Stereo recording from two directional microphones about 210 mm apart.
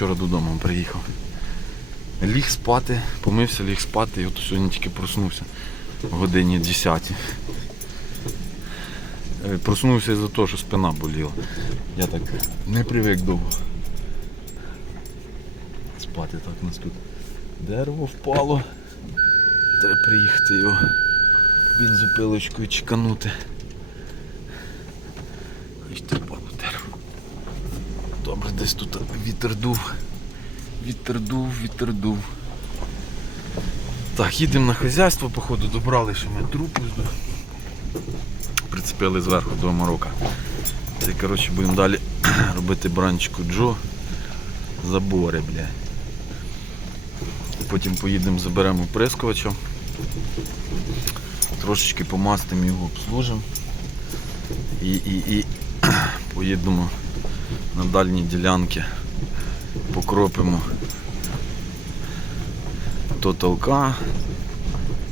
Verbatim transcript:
Вчора додому приїхав. Ліг спати, помився, ліг спати і от сьогодні тільки проснувся в годині десятій. Проснувся із-за того, що спина боліла. Я так не привик довго спати. Так, у нас тут дерево впало. Треба приїхати його бензопилочкою чеканути. Ось тут впало дерево. Добре, десь тут вітер дув. Вітер дув, вітер дув. Так, їдемо на хазяйство, походу добрали, що ми трупу прицепили зверху до Амарока. Це, коротше, будемо далі робити бранчику Джо забори, бля. Потім поїдемо, заберемо прискувача. Трошечки помастимо його, обслужимо. І, і, і поїдемо на дальні ділянки. Покропимо то толка,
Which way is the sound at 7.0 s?
20° left (ahead or behind).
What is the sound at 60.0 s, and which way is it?
Speech, centre (ahead or behind).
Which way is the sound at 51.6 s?
15° left (ahead or behind).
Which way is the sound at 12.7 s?
30° left (ahead or behind).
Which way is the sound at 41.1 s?
5° left (ahead or behind).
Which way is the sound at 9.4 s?
10° left (ahead or behind).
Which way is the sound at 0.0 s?
15° left (ahead or behind).